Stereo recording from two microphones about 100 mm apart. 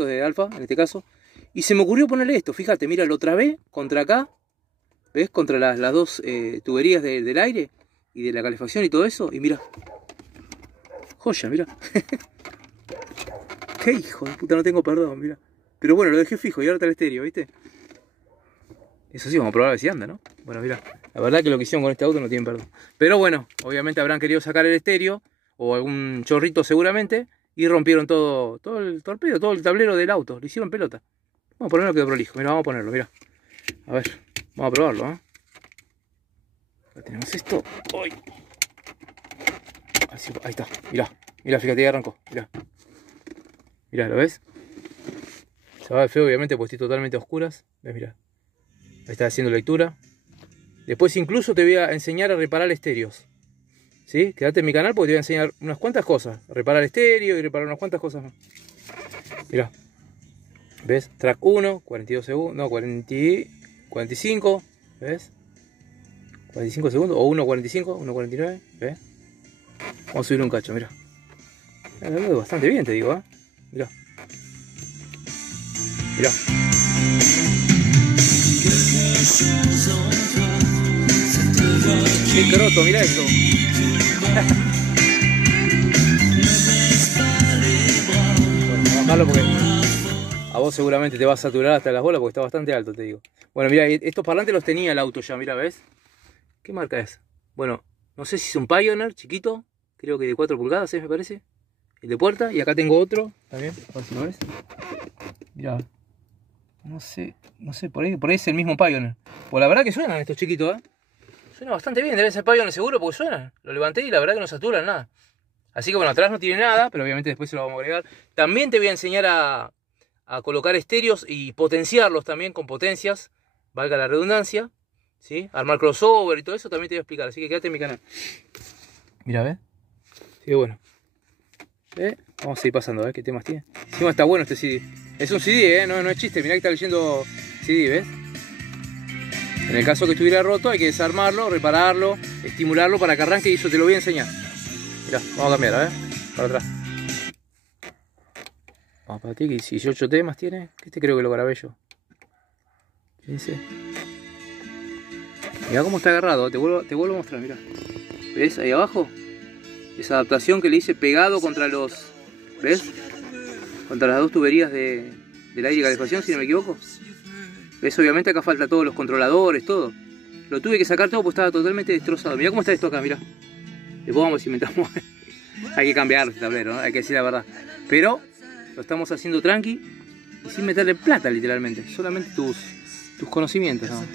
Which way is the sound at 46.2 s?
10° left (ahead or behind).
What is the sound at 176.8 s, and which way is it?
Speech, 40° left (ahead or behind).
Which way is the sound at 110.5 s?
50° left (ahead or behind).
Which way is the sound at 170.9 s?
50° left (ahead or behind).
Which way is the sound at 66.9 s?
5° left (ahead or behind).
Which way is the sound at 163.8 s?
30° left (ahead or behind).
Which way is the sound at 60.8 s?
Centre (ahead or behind).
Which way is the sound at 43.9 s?
10° left (ahead or behind).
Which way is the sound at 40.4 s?
15° left (ahead or behind).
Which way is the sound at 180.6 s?
55° left (ahead or behind).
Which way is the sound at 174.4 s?
70° left (ahead or behind).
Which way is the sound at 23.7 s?
20° left (ahead or behind).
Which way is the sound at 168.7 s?
Centre (ahead or behind).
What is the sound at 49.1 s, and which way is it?
Speech, 5° left (ahead or behind).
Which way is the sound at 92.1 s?
10° left (ahead or behind).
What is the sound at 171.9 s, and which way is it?
Speech, 80° left.